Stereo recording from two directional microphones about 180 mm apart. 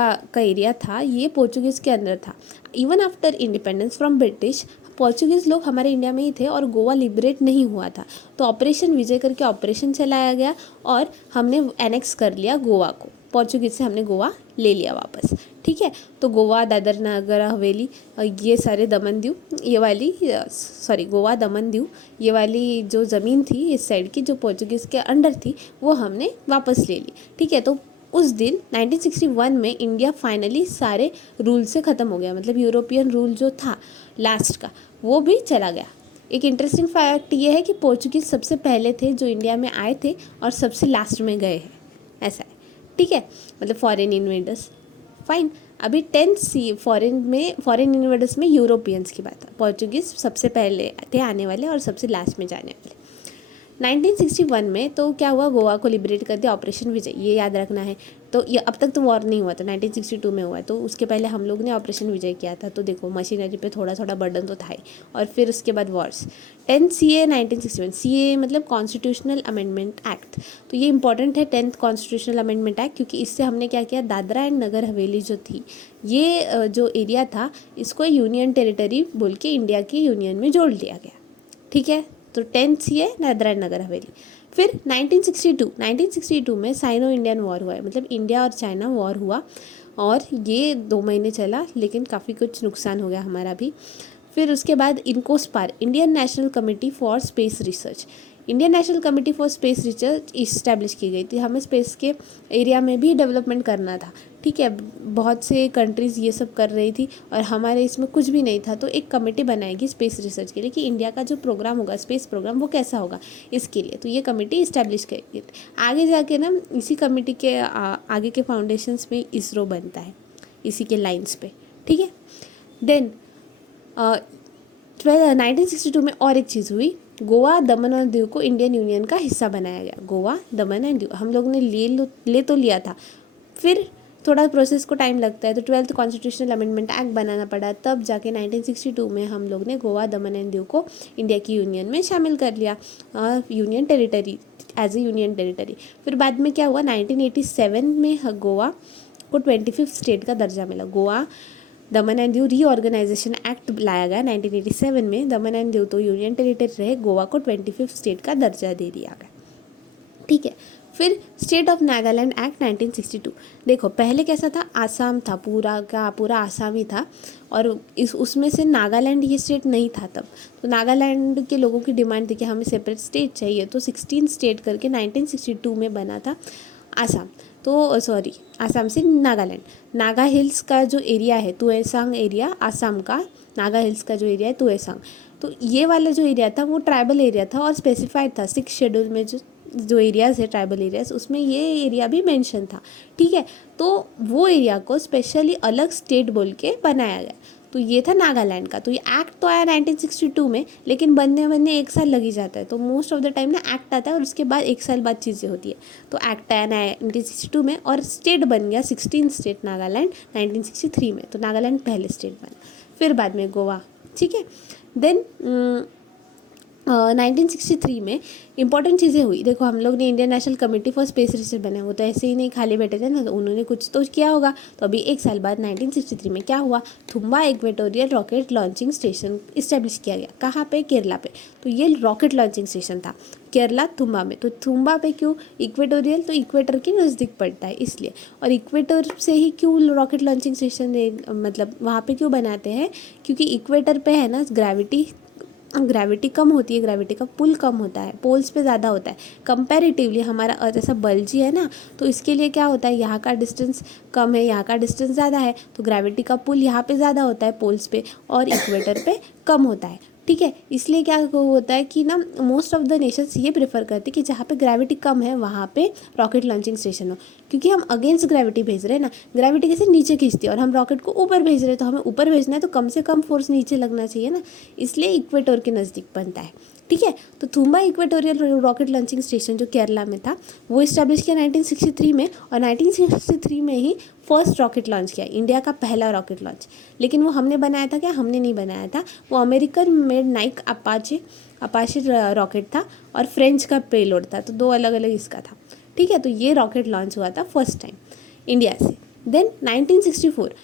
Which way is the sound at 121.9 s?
45° left (ahead or behind).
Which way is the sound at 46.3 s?
40° left (ahead or behind).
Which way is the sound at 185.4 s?
40° left (ahead or behind).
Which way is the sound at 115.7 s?
45° left (ahead or behind).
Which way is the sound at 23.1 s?
40° left (ahead or behind).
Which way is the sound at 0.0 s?
45° left (ahead or behind).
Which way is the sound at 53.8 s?
45° left (ahead or behind).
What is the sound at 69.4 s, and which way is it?
A woman's voice, 45° left (ahead or behind).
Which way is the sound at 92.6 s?
40° left (ahead or behind).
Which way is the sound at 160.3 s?
45° left (ahead or behind).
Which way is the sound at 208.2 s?
45° left (ahead or behind).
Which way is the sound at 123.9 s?
45° left (ahead or behind).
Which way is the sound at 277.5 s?
40° left (ahead or behind).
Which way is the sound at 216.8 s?
45° left (ahead or behind).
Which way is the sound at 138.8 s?
40° left (ahead or behind).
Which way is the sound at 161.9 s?
45° left (ahead or behind).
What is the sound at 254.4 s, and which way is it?
A woman's voice, 45° left (ahead or behind).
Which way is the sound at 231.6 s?
40° left (ahead or behind).